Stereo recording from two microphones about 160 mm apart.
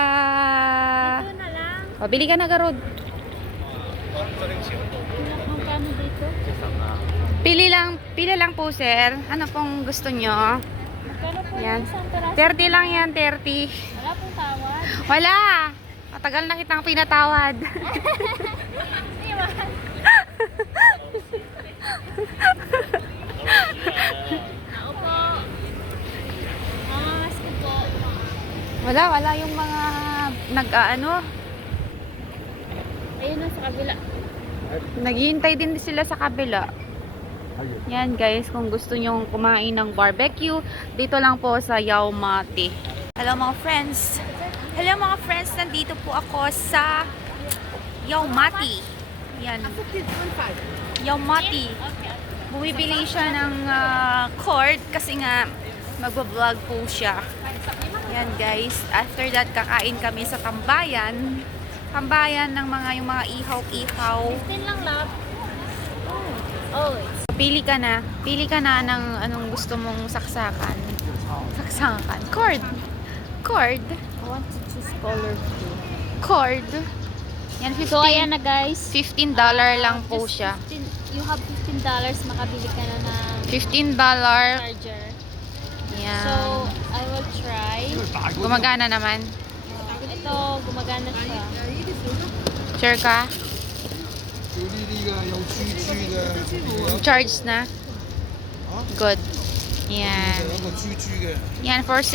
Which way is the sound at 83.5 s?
Centre (ahead or behind).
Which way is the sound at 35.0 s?
25° right (ahead or behind).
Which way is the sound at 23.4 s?
10° right (ahead or behind).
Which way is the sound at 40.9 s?
25° right (ahead or behind).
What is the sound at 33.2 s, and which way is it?
Speech, 85° right.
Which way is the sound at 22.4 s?
10° right (ahead or behind).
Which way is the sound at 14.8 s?
20° right (ahead or behind).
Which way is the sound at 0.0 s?
35° right (ahead or behind).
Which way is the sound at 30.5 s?
15° right (ahead or behind).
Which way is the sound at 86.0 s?
Centre (ahead or behind).